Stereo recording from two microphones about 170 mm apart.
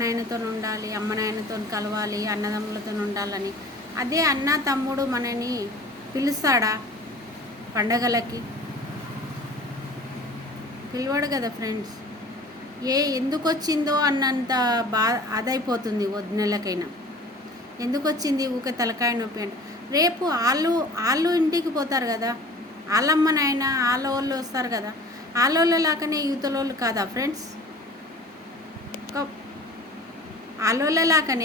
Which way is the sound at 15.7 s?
20° right (ahead or behind).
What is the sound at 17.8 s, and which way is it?
A woman's voice, 20° right (ahead or behind).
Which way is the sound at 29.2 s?
20° right (ahead or behind).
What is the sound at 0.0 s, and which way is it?
A woman's voice, 20° right (ahead or behind).